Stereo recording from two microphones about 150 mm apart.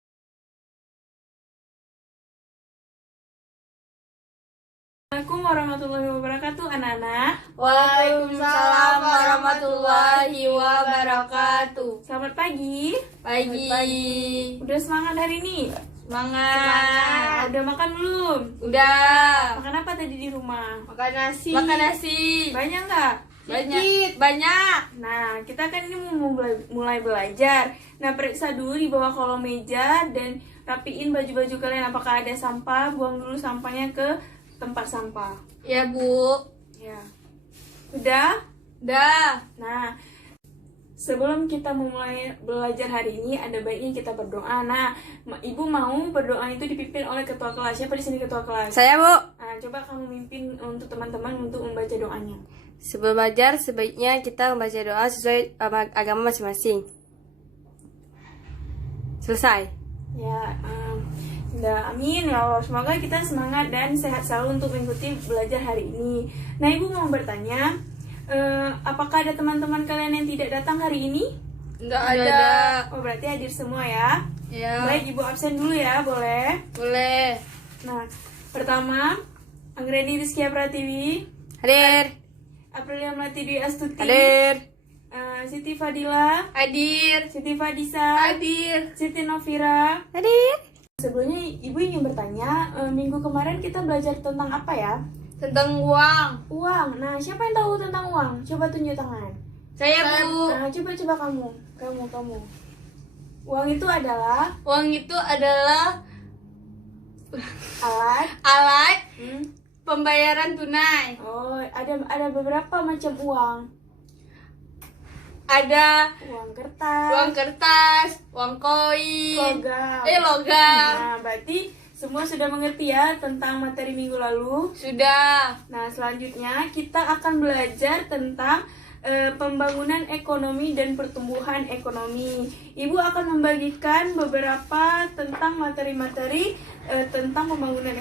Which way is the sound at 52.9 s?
25° right (ahead or behind).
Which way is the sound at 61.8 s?
15° left (ahead or behind).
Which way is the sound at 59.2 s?
20° right (ahead or behind).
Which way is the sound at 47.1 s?
20° left (ahead or behind).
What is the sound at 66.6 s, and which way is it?
A woman's voice, 15° left (ahead or behind).